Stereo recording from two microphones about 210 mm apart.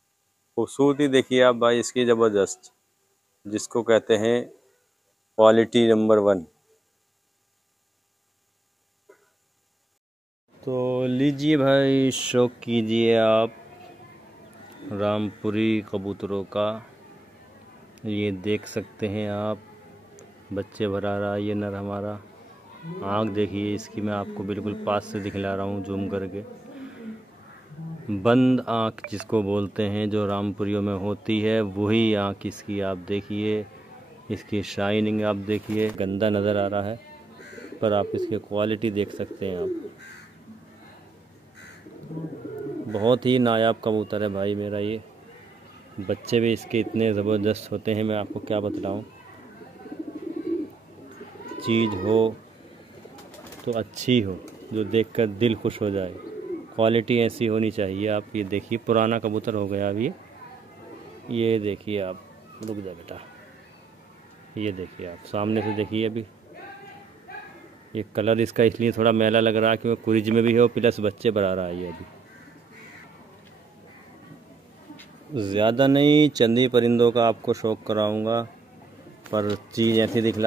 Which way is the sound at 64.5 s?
30° right (ahead or behind).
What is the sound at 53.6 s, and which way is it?
Speech, 35° right (ahead or behind).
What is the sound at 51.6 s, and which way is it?
Speech, 25° right (ahead or behind).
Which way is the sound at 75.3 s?
20° right (ahead or behind).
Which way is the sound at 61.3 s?
25° right (ahead or behind).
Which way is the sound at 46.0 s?
30° right (ahead or behind).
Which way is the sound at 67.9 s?
30° right (ahead or behind).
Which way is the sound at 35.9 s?
25° right (ahead or behind).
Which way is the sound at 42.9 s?
20° right (ahead or behind).